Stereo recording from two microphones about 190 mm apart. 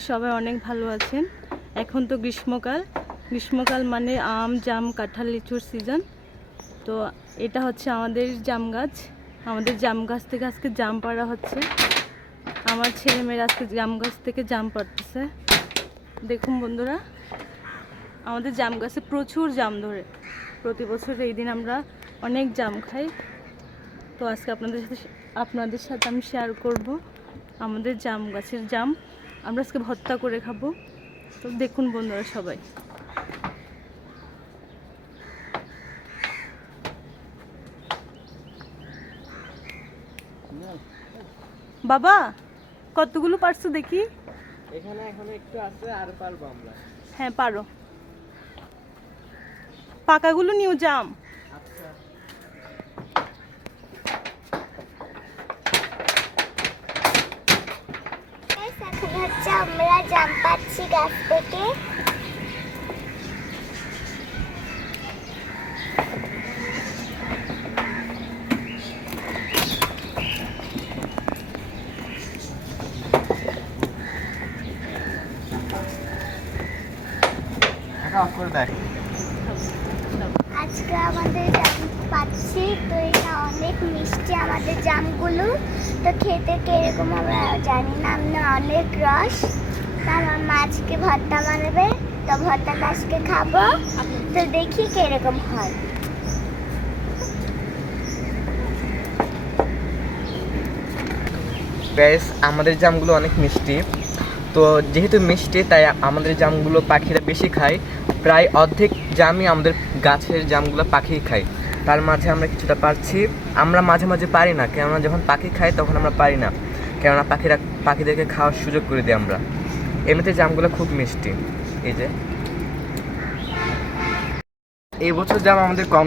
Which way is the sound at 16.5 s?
15° right (ahead or behind).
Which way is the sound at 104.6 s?
5° left (ahead or behind).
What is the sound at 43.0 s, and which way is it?
A woman's voice, 10° left (ahead or behind).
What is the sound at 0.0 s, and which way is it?
Speech, centre (ahead or behind).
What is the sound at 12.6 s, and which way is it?
Speech, centre (ahead or behind).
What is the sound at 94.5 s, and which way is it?
Speech, 5° left (ahead or behind).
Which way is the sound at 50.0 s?
Centre (ahead or behind).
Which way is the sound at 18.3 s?
Centre (ahead or behind).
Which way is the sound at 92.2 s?
10° right (ahead or behind).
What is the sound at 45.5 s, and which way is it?
Speech, 20° right (ahead or behind).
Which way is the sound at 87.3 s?
5° left (ahead or behind).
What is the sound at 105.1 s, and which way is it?
Speech, centre (ahead or behind).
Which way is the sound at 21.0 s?
15° left (ahead or behind).